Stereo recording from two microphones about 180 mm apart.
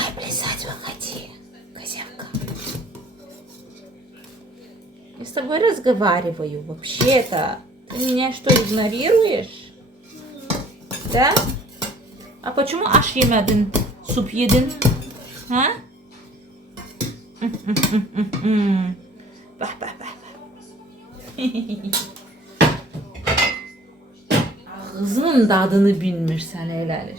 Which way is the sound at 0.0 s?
25° right (ahead or behind).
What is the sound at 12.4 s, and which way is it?
Speech, 30° right (ahead or behind).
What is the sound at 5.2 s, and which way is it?
A woman's voice, 25° right (ahead or behind).